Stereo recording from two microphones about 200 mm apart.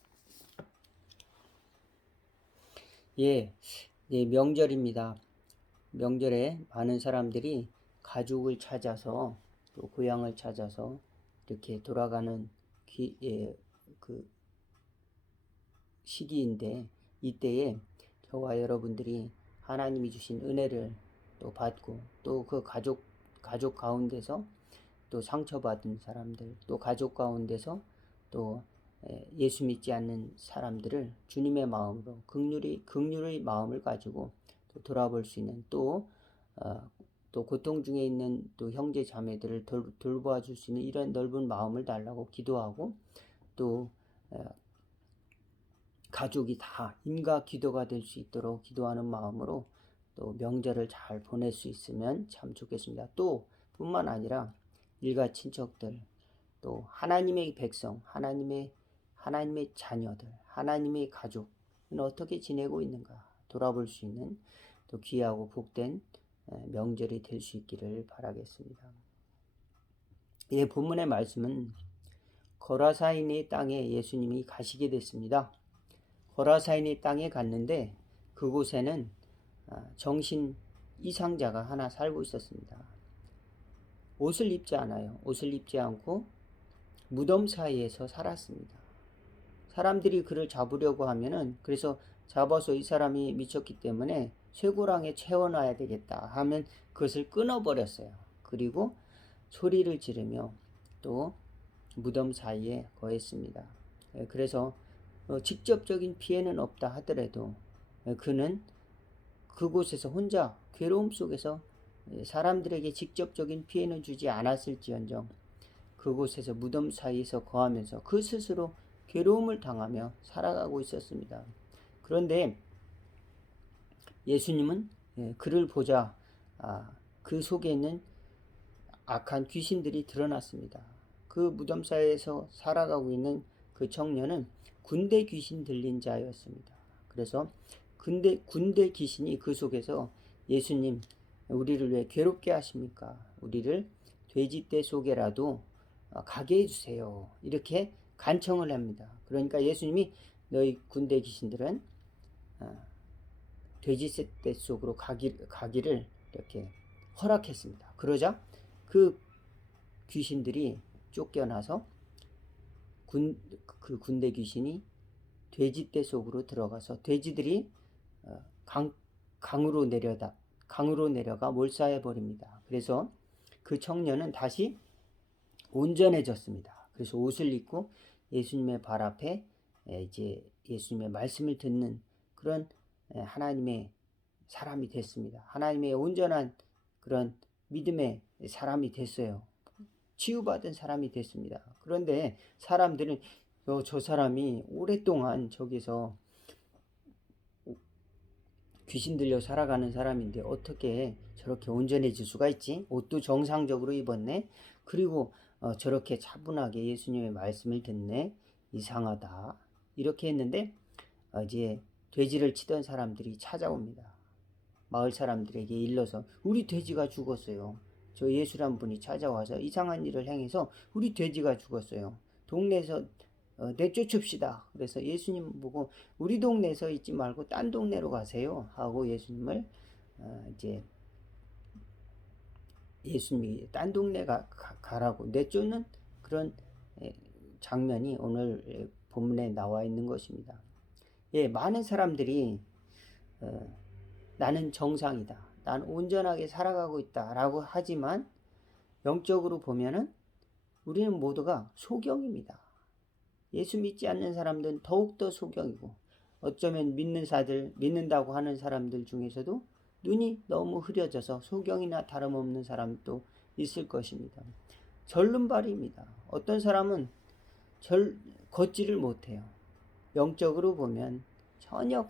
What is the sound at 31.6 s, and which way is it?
Speech, 15° right (ahead or behind).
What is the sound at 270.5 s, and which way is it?
Speech, 15° right (ahead or behind).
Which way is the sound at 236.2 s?
5° left (ahead or behind).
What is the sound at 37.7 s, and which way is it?
Speech, centre (ahead or behind).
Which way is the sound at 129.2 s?
Centre (ahead or behind).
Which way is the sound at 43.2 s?
20° right (ahead or behind).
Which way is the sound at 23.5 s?
15° right (ahead or behind).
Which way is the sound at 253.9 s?
Centre (ahead or behind).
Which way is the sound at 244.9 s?
15° right (ahead or behind).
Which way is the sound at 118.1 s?
Centre (ahead or behind).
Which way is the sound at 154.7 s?
20° right (ahead or behind).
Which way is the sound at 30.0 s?
Centre (ahead or behind).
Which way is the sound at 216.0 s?
20° right (ahead or behind).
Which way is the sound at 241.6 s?
5° left (ahead or behind).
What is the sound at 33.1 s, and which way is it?
Speech, 15° right (ahead or behind).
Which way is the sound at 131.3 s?
20° right (ahead or behind).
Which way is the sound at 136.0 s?
Centre (ahead or behind).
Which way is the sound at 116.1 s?
Centre (ahead or behind).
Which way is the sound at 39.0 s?
15° right (ahead or behind).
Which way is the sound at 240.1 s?
20° right (ahead or behind).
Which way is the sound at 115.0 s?
15° right (ahead or behind).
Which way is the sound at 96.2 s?
15° right (ahead or behind).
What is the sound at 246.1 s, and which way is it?
Speech, centre (ahead or behind).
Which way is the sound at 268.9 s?
Centre (ahead or behind).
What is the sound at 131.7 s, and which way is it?
Speech, centre (ahead or behind).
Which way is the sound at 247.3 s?
5° left (ahead or behind).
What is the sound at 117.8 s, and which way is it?
Speech, 20° right (ahead or behind).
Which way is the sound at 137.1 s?
20° right (ahead or behind).